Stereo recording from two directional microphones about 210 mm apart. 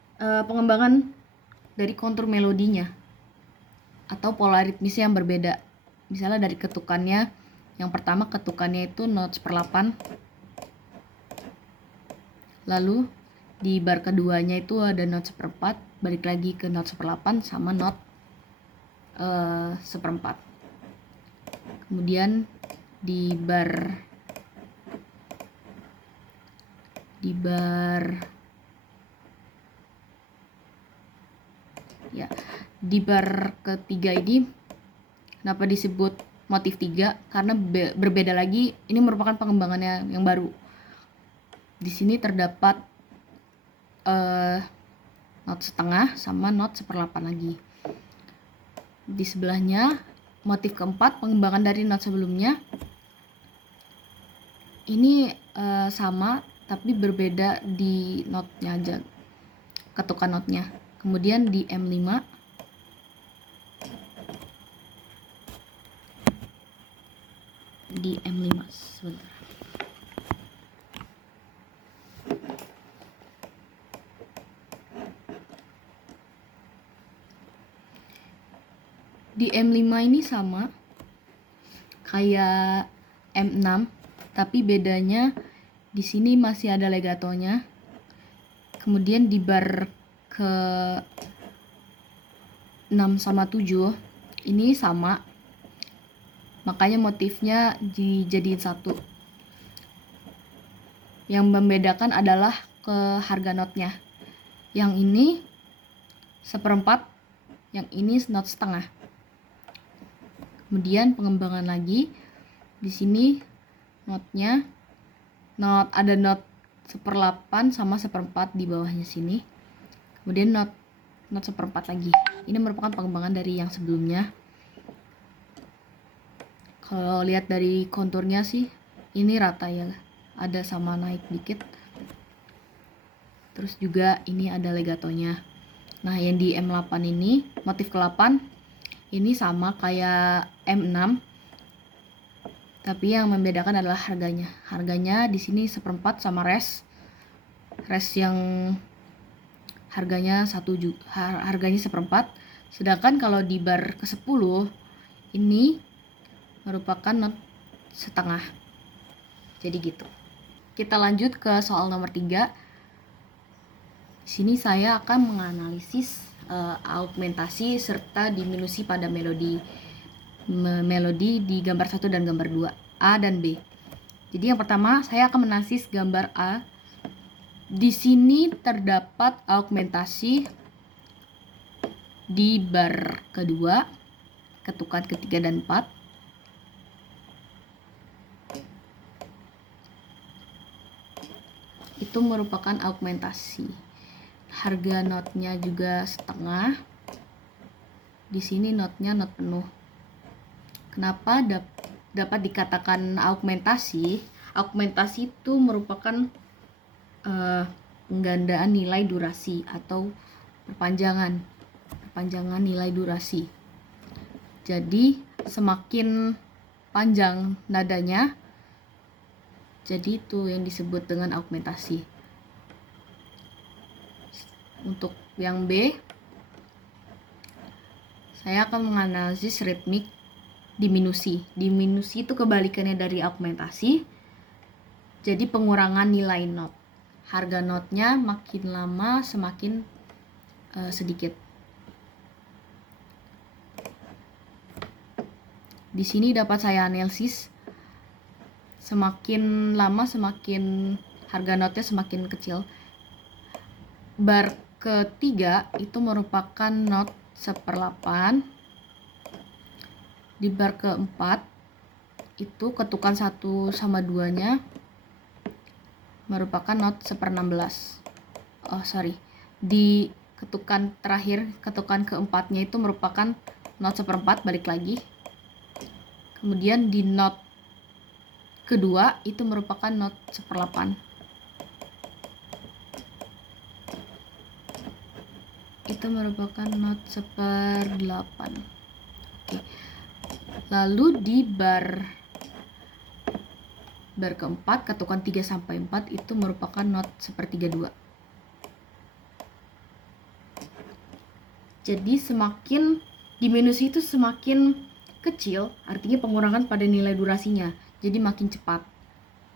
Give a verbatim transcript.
uh, pengembangan dari kontur melodinya atau pola ritmisnya yang berbeda. Misalnya dari ketukannya, yang pertama ketukannya itu not seperlapan, lalu di bar keduanya itu ada not seperempat, balik lagi ke not seperlapan sama not uh, seperempat. Kemudian di bar di bar ya di bar ketiga ini kenapa disebut motif tiga? Karena be- berbeda lagi, ini merupakan pengembangannya yang baru. Di sini terdapat uh, not setengah sama not seperlapan lagi. Di sebelahnya motif keempat, pengembangan dari not sebelumnya. Ini uh, sama tapi berbeda di notnya aja, ketukan notnya. Kemudian di M lima di M lima sebentar. Di M lima ini sama kayak M enam, tapi bedanya di sini masih ada legatonya. Kemudian di bar ke enam sama tujuh ini sama, makanya motifnya dijadiin satu. Yang membedakan adalah ke harga notnya. Yang ini seperempat, yang ini not setengah. Kemudian pengembangan lagi, di sini notnya not ada not seperlapan sama seperempat di bawahnya sini. Kemudian not not seperempat lagi. Ini merupakan pengembangan dari yang sebelumnya. Kalau lihat dari konturnya sih ini rata ya, ada sama naik dikit. Terus juga ini ada legatonya. Nah, yang di M delapan ini motif ke delapan ini sama kayak M enam, tapi yang membedakan adalah harganya. Harganya di sini seperempat sama res, res yang harganya satu juga, harganya seperempat. Sedangkan kalau di bar ke sepuluh ini merupakan not setengah. Jadi gitu. Kita lanjut ke soal nomor tiga. Di sini saya akan menganalisis uh, augmentasi serta diminusi pada melodi melodi di gambar satu dan gambar dua, A dan B. Jadi yang pertama saya akan menganalisis gambar A. Di sini terdapat augmentasi di bar kedua, ketukan ketiga dan empat. Itu merupakan augmentasi. Harga notnya juga setengah. Di sini notnya not penuh. Kenapa dap dapat dikatakan augmentasi? Augmentasi itu merupakan uh, penggandaan nilai durasi atau perpanjangan, perpanjangan nilai durasi. Jadi semakin panjang nadanya, jadi itu yang disebut dengan augmentasi. Untuk yang B, saya akan menganalisis ritmik diminusi. Diminusi itu kebalikannya dari augmentasi, jadi pengurangan nilai not. Harga notnya makin lama semakin uh, sedikit. Di sini dapat saya analisis, semakin lama semakin harga notnya semakin kecil. Bar ketiga itu merupakan not seperlapan. Di bar keempat itu ketukan satu sama duanya merupakan not seperenam belas. Oh sorry, di ketukan terakhir, ketukan keempatnya itu merupakan not seperempat, balik lagi. Kemudian di not kedua itu merupakan not seperlapan. Itu merupakan not seperdelapan. Oke. Lalu di bar bar keempat, ketukan tiga sampai empat itu merupakan not sepertiga dua. Jadi semakin diminusi itu semakin kecil, artinya pengurangan pada nilai durasinya. Jadi makin cepat.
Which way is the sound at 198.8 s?
50° left (ahead or behind).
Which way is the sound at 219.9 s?
50° left (ahead or behind).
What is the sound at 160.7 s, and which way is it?
Speech, 50° left (ahead or behind).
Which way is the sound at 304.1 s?
45° left (ahead or behind).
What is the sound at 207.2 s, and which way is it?
Speech, 45° left (ahead or behind).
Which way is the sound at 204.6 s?
40° left (ahead or behind).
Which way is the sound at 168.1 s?
45° left (ahead or behind).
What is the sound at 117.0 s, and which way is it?
Speech, 50° left (ahead or behind).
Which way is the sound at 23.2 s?
50° left (ahead or behind).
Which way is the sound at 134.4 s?
50° left (ahead or behind).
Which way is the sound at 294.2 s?
50° left (ahead or behind).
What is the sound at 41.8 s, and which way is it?
Speech, 50° left (ahead or behind).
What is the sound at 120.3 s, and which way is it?
A woman's voice, 50° left (ahead or behind).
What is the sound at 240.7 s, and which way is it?
Speech, 50° left (ahead or behind).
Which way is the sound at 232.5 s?
45° left (ahead or behind).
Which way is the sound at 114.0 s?
50° left (ahead or behind).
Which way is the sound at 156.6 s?
50° left (ahead or behind).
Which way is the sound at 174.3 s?
45° left (ahead or behind).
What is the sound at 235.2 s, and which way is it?
Speech, 45° left (ahead or behind).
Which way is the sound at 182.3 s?
50° left (ahead or behind).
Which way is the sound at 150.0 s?
45° left (ahead or behind).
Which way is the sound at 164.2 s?
50° left (ahead or behind).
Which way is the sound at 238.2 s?
50° left (ahead or behind).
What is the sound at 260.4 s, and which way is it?
Speech, 50° left (ahead or behind).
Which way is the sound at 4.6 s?
50° left (ahead or behind).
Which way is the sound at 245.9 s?
50° left (ahead or behind).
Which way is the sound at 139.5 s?
50° left (ahead or behind).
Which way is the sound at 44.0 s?
50° left (ahead or behind).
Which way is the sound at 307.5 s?
50° left (ahead or behind).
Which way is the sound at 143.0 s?
50° left (ahead or behind).